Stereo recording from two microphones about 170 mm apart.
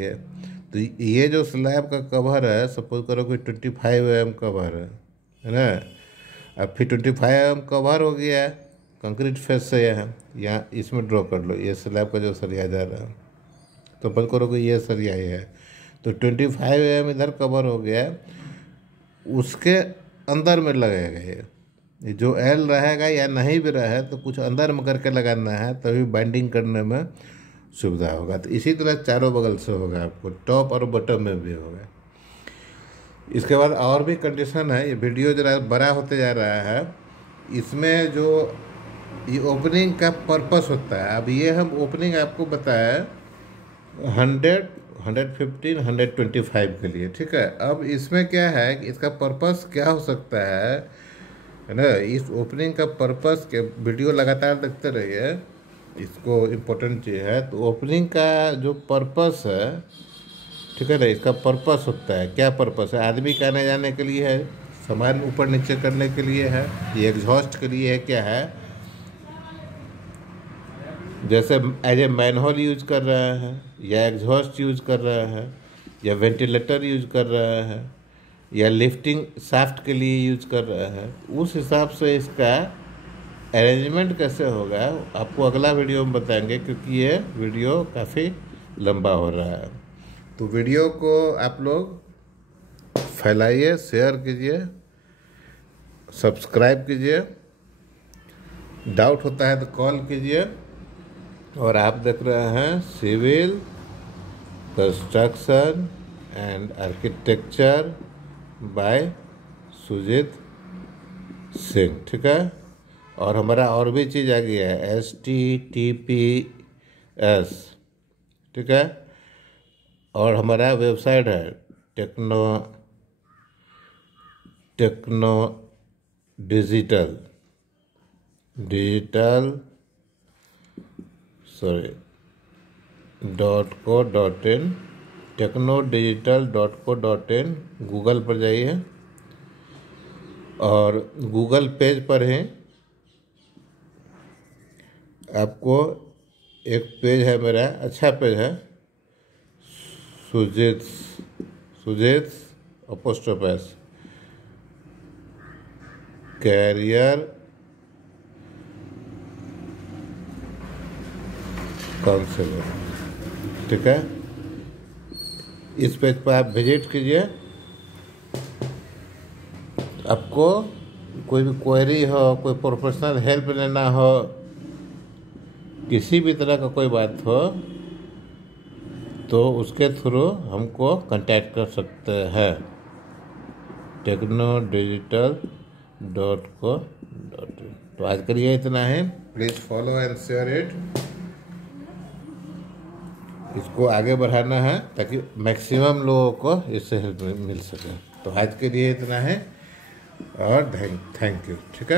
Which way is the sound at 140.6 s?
40° right (ahead or behind).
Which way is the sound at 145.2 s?
45° right (ahead or behind).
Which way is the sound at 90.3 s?
60° right (ahead or behind).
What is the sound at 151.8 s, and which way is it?
Speech, 40° right (ahead or behind).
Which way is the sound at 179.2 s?
35° right (ahead or behind).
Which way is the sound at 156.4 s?
45° right (ahead or behind).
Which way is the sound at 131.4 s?
40° right (ahead or behind).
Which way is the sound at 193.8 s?
40° right (ahead or behind).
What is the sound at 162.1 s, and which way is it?
Speech, 45° right (ahead or behind).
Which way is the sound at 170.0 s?
30° right (ahead or behind).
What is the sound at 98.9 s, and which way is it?
Speech, 65° right (ahead or behind).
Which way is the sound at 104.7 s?
40° right (ahead or behind).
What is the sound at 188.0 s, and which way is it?
Speech, 35° right (ahead or behind).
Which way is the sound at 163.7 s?
40° right (ahead or behind).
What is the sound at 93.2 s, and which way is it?
Speech, 65° right (ahead or behind).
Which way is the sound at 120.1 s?
40° right (ahead or behind).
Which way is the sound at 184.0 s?
30° right (ahead or behind).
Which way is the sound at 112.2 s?
35° right (ahead or behind).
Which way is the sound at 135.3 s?
35° right (ahead or behind).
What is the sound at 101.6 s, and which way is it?
Speech, 40° right (ahead or behind).